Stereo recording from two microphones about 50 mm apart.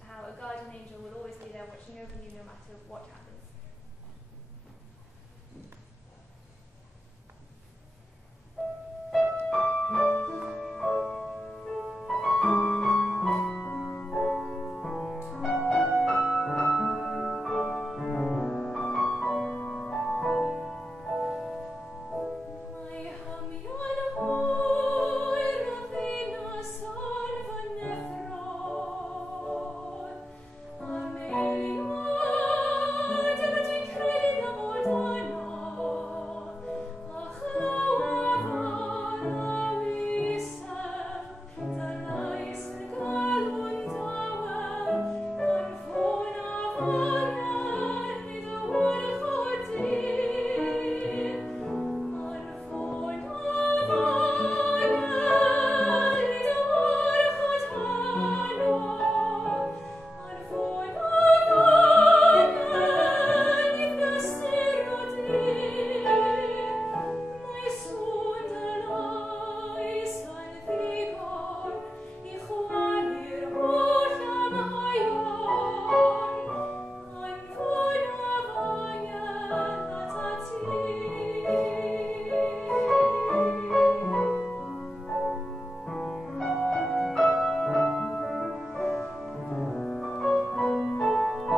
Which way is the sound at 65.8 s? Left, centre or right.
Left.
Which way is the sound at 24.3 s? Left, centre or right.
Centre.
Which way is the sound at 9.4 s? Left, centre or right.
Centre.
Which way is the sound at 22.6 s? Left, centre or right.
Centre.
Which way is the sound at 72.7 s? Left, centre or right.
Left.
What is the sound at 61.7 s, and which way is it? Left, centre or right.
Opera, centre.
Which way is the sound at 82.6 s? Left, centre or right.
Centre.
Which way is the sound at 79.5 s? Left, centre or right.
Left.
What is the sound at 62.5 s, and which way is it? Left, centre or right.
Music, centre.